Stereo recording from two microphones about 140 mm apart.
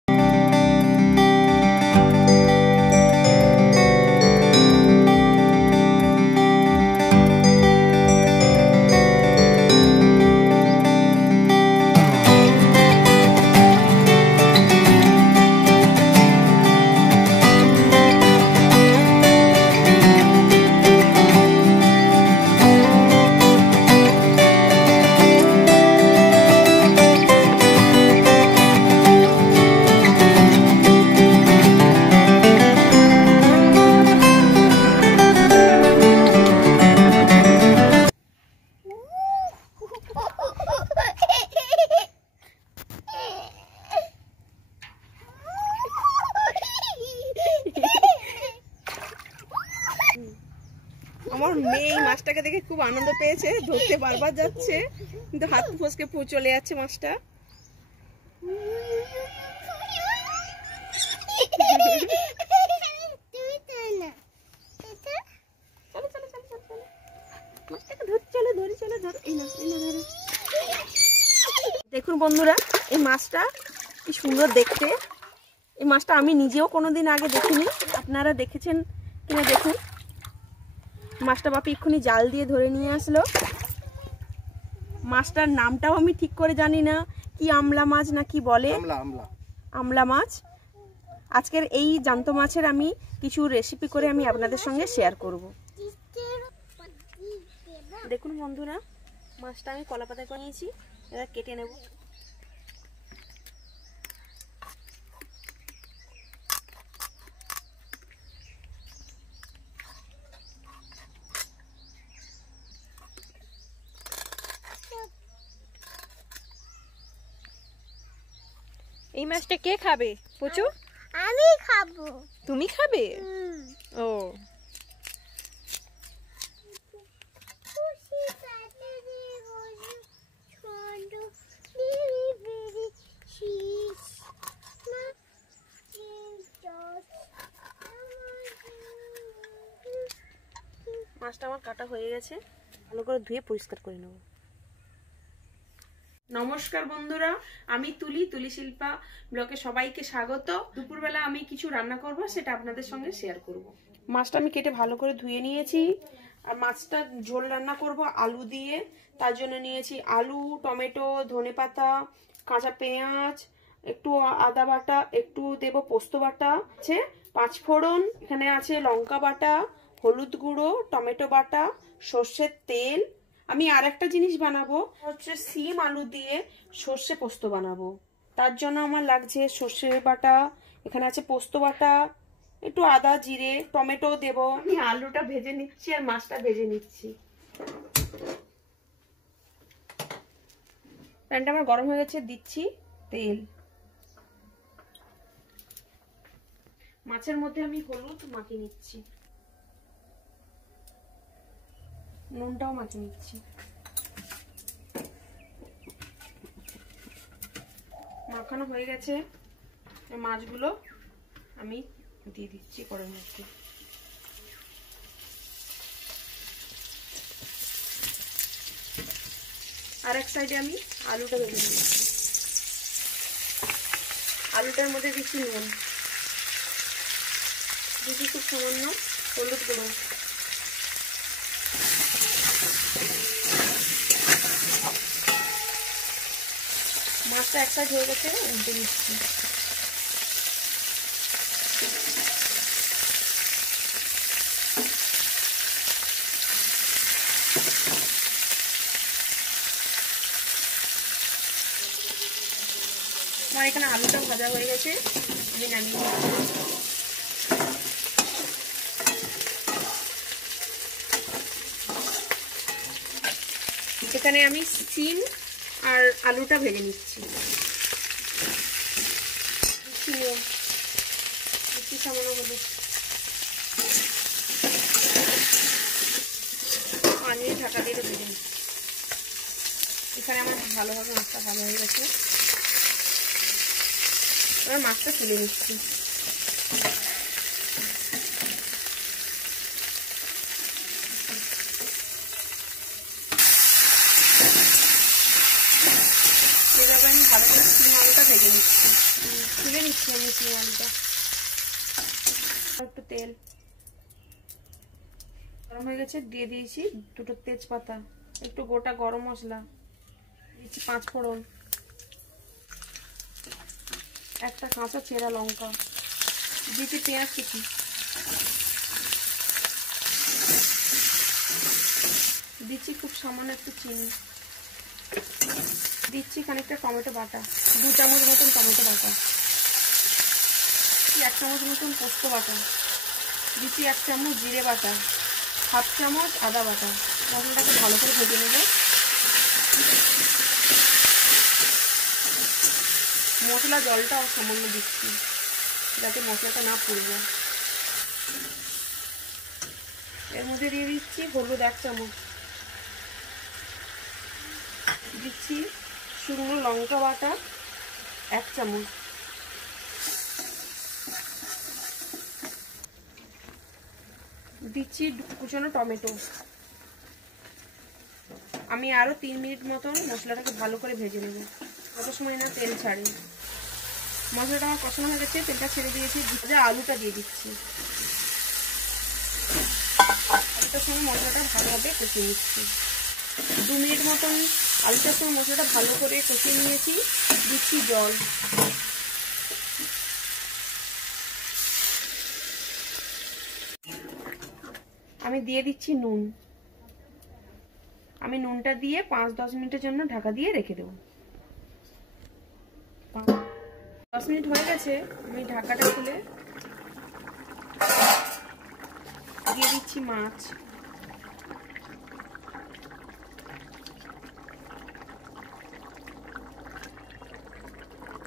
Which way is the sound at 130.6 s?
90° right.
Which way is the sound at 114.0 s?
Centre (ahead or behind).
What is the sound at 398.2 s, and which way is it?
Speech, 90° right.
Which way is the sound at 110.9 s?
10° left (ahead or behind).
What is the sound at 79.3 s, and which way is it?
Speech, centre (ahead or behind).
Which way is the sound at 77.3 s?
15° right (ahead or behind).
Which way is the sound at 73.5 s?
Centre (ahead or behind).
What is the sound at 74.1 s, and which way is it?
Speech, 10° left (ahead or behind).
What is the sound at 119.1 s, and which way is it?
Speech, 10° left (ahead or behind).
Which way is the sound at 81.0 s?
5° left (ahead or behind).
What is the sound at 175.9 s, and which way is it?
Speech, 45° left (ahead or behind).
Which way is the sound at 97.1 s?
15° right (ahead or behind).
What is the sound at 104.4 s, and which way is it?
Mouse, centre (ahead or behind).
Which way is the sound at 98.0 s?
15° left (ahead or behind).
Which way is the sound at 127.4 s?
Centre (ahead or behind).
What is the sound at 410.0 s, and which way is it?
Speech, 10° right (ahead or behind).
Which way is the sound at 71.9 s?
10° left (ahead or behind).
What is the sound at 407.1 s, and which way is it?
Water, 15° right (ahead or behind).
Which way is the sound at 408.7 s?
10° right (ahead or behind).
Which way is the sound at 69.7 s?
30° right (ahead or behind).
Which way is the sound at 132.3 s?
15° left (ahead or behind).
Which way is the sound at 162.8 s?
70° left (ahead or behind).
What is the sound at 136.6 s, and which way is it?
Child singing, 90° right.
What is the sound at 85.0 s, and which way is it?
Speech, 10° left (ahead or behind).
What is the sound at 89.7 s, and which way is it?
A woman's voice, 20° left (ahead or behind).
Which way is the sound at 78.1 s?
10° left (ahead or behind).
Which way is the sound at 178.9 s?
65° left (ahead or behind).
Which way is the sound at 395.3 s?
85° right.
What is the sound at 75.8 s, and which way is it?
Speech, 25° left (ahead or behind).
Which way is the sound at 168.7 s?
40° left (ahead or behind).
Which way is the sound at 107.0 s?
Centre (ahead or behind).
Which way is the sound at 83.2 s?
5° left (ahead or behind).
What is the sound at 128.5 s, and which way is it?
Child singing, 90° right.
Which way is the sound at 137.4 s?
5° right (ahead or behind).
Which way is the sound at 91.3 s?
20° left (ahead or behind).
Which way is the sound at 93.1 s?
20° left (ahead or behind).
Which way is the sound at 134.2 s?
5° left (ahead or behind).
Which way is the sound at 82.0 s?
20° left (ahead or behind).